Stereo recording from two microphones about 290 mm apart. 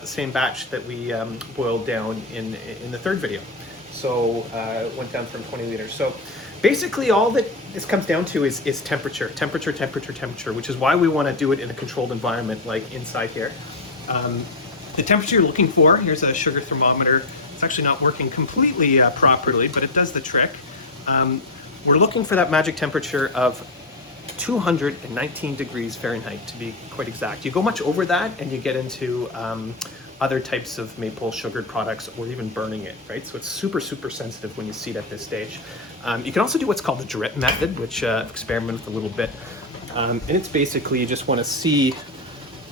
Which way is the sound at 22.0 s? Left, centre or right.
Left.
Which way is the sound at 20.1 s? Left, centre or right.
Left.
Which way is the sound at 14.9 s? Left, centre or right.
Left.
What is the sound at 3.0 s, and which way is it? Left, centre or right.
Speech, centre.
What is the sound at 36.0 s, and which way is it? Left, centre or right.
Speech, centre.